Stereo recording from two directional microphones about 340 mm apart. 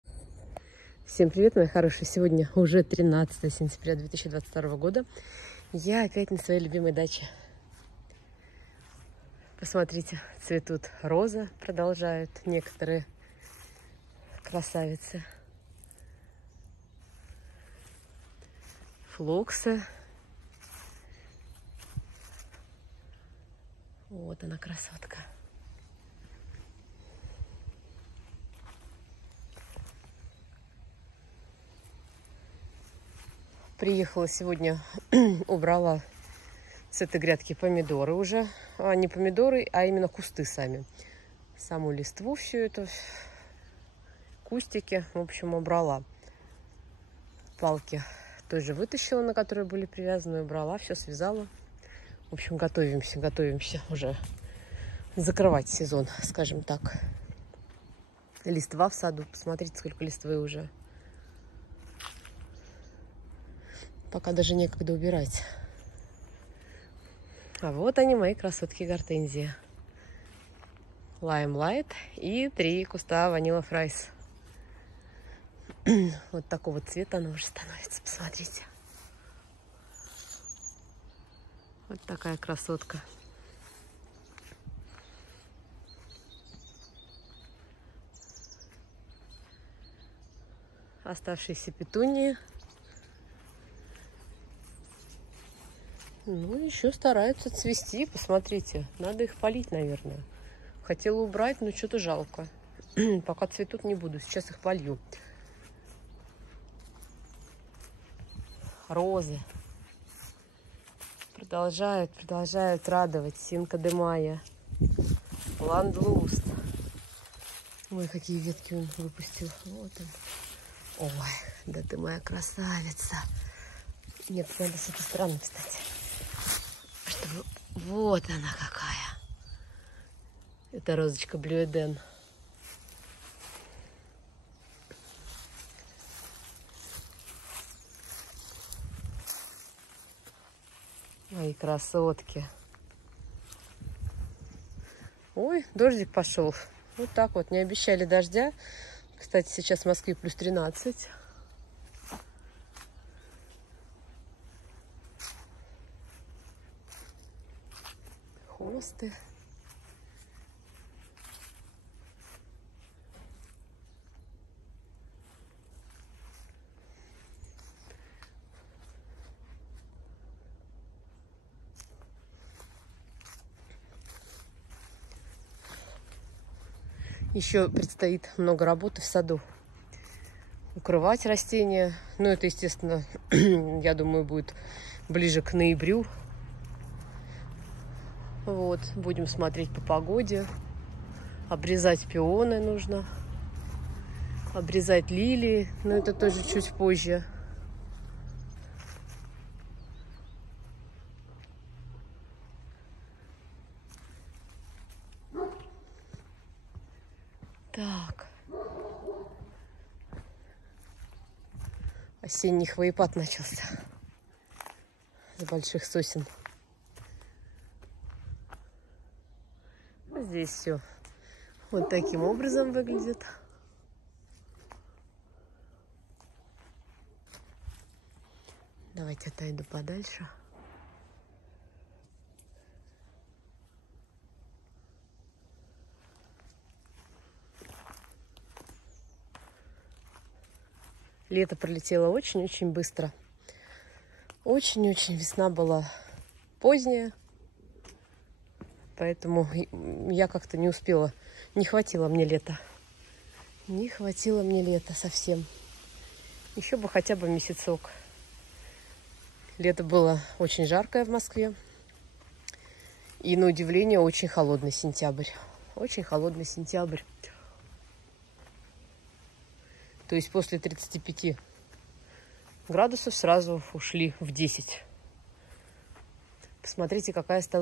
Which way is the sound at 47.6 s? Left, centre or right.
Centre.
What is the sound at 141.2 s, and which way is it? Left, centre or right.
Speech, centre.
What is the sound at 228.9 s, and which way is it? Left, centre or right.
Speech, centre.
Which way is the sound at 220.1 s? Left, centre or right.
Centre.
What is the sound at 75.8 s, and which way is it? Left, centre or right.
Speech, centre.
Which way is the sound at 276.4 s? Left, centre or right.
Centre.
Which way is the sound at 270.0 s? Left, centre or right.
Centre.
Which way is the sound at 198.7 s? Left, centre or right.
Centre.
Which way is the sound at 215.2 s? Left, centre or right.
Centre.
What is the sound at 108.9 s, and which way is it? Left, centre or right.
Speech, centre.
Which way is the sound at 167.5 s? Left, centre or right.
Centre.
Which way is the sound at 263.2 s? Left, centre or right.
Centre.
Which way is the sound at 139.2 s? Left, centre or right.
Centre.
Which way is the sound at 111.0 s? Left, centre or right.
Centre.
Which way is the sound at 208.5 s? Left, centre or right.
Centre.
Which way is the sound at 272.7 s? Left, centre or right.
Centre.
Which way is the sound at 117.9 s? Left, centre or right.
Centre.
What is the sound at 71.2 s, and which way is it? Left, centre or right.
Speech, centre.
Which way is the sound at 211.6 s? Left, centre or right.
Centre.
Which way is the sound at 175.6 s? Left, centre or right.
Centre.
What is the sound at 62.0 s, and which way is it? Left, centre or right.
Biting, centre.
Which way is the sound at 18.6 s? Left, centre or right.
Centre.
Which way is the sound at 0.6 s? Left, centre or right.
Centre.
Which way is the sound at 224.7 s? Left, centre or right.
Centre.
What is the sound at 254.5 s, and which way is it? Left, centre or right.
Speech, centre.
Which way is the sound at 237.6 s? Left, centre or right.
Centre.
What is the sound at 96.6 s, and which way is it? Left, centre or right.
Speech, centre.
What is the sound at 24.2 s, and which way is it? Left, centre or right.
Speech, centre.